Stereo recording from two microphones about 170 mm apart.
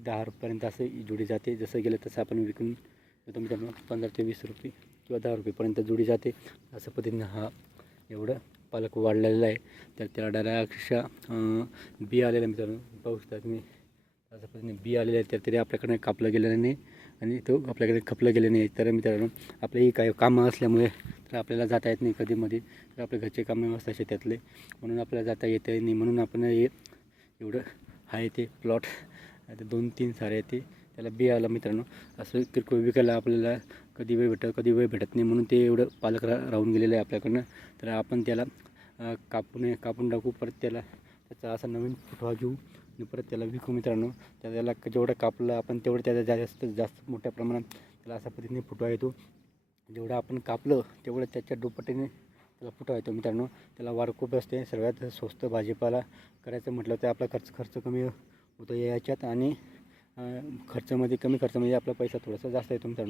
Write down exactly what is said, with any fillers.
दहा रुपयापर्यंत असं जोडी जाते. जसं गेलं तसं आपण विकून देतो मित्रांनो. पंधरा ते वीस रुपये किंवा दहा रुपयेपर्यंत जोडी जाते. अशा पद्धतीनं हा एवढं पालक वाढलेला आहे. तर त्याला डायरेक्ट अक्षरशः बी आलेलं मित्रांनो. पाहू शकता तुम्ही अशा पद्धतीने बी आलेलं आहे. तर तरी आपल्याकडे कापलं गेलेलं नाही आणि तो आपल्याकडे खपलं गेलं नाही. तर मित्रांनो आपली काही कामं असल्यामुळे तर आपल्याला जाता येत नाही कधीमध्ये. तर आपल्या घरचे कामं असतात शेतातले, म्हणून आपल्याला जाता येत नाही. म्हणून आपण हे एवढं आहे ते प्लॉट आता दोन तीन सारे येते त्याला बी आला मित्रांनो. असं किरकोळ विकायला आपल्याला कधी वेळ भेटत कधी वेळ भेटत नाही, म्हणून ते एवढं पालक रा राहून गेलेलं आहे आपल्याकडनं. तर आपण त्याला कापून कापून टाकू, परत त्याला त्याचा असा नवीन फुटवा घेऊ आणि परत त्याला विकू मित्रांनो. तर त्याला जेवढं कापलं आपण तेवढं त्याचा जास्त जास्त मोठ्या प्रमाणात त्याला अशा पद्धतीने फुटवा येतो. जेवढं आपण कापलं तेवढं त्याच्या दुपटीने त्याला फुटवा येतो मित्रांनो. त्याला वाढ खूप असते. सर्वात स्वस्त भाजीपाला करायचं म्हटलं तर आपला खर्च खर्च कमी होतो याच्यात आणि खर्चामध्ये कमी खर्चामध्ये आपला पैसा थोडासा जास्त येतो मित्रांनो.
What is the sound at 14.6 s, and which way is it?
Speech, 5° left (ahead or behind).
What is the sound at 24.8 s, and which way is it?
Speech, centre (ahead or behind).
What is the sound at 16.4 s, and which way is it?
Speech, 15° right (ahead or behind).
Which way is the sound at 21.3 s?
5° right (ahead or behind).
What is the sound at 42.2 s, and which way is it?
Speech, 10° left (ahead or behind).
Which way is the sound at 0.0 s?
Centre (ahead or behind).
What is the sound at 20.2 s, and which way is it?
Speech, centre (ahead or behind).